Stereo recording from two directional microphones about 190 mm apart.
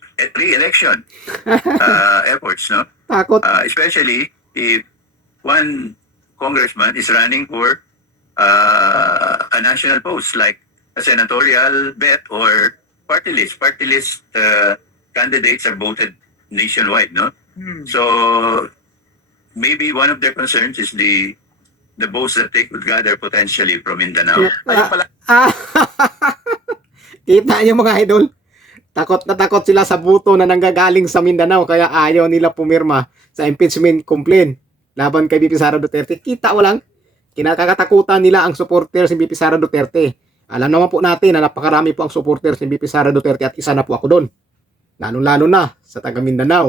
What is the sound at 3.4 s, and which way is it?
A man's voice, 15° left (ahead or behind).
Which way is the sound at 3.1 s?
5° left (ahead or behind).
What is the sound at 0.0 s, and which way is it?
Speech, 15° left (ahead or behind).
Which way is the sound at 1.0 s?
5° left (ahead or behind).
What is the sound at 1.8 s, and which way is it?
Speech, 15° left (ahead or behind).